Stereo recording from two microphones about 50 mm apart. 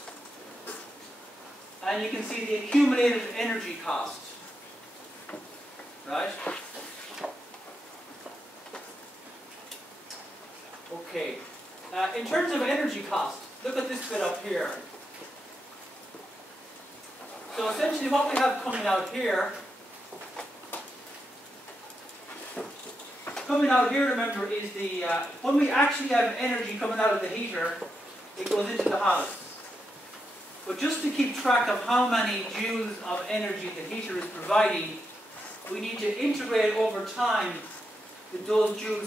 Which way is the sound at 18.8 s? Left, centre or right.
Centre.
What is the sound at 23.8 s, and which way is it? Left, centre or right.
A man's voice, centre.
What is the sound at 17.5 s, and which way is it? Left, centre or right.
A man's voice, centre.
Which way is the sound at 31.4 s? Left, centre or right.
Centre.